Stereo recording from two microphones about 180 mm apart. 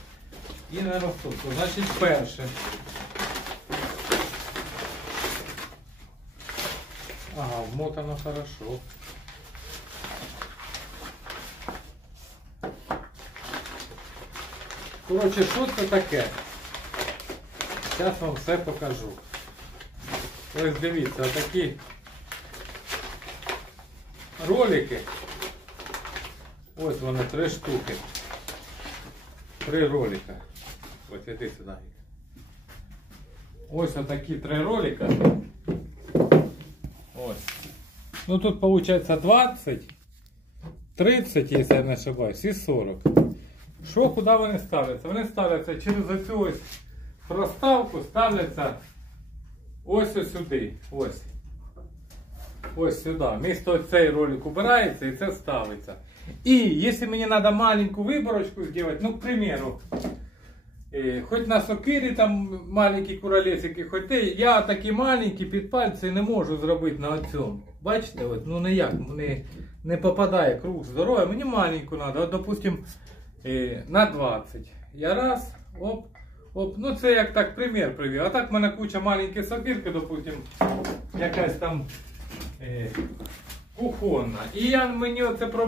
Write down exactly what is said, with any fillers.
І на розтопку. Значить, перше. Ага, вмотано хорошо. Коротше, що це таке? Зараз вам все покажу. Ось дивіться, такі ролики. Ось вони, три штуки. Три ролика. Ось, іди сюди. Ось отакі три ролика. Ось. Ну тут получается двадцять, тридцать, если я не ошибаюсь, і сорок. Що, куди вони ставляться? Вони ставляться через оцю ось проставку, ставляться ось ось сюди. Ось. Ось сюди. Вмісто цей ролик убирається і це ставиться. І якщо мені треба маленьку виборочку зробити, ну, к примеру, е, хоч на сокирі там маленькі куролесики, хоч те, я такі маленькі під пальці не можу зробити на оцьому. Бачите, от, ну ніяк, не, не попадає круг здоров'я, мені маленьку треба, от, допустим, е, на двадцять. Я раз, оп, оп, ну це як так примір привів. А так в мене куча маленьких сокирки, допустим, якась там е, кухонна. І я, мені оце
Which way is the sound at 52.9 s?
15° left (ahead or behind).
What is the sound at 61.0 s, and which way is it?
Speech, 20° left (ahead or behind).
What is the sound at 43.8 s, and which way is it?
Speech, 55° left (ahead or behind).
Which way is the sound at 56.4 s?
20° left (ahead or behind).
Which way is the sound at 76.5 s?
20° left (ahead or behind).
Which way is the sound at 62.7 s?
20° left (ahead or behind).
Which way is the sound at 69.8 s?
10° left (ahead or behind).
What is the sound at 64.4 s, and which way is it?
Speech, 20° left (ahead or behind).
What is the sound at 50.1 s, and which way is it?
A man's voice, 10° left (ahead or behind).